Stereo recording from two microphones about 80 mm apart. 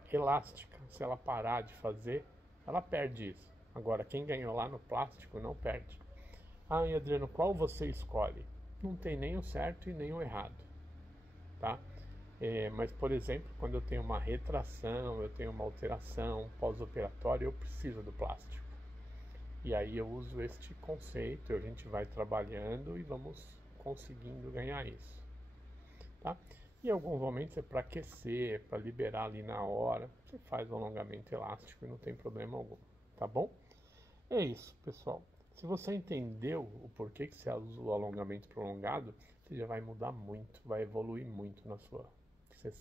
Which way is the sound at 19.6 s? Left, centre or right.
Right.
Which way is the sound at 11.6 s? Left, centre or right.
Right.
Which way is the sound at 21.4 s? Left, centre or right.
Right.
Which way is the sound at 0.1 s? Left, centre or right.
Right.